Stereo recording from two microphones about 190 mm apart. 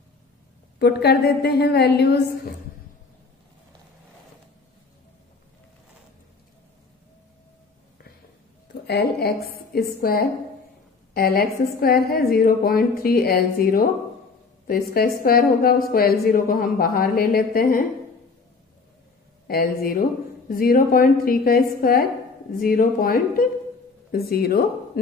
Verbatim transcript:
Put कर देते हैं वैल्यूज। तो L x square L x square है zero point three L zero, तो इसका स्क्वायर होगा, उसको एल जीरो को हम बाहर ले लेते हैं। L zero zero point three का स्क्वायर जीरो पॉइंट जीरो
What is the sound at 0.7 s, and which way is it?
A woman's voice, 60° left (ahead or behind).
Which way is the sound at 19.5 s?
50° left (ahead or behind).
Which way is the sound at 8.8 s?
55° left (ahead or behind).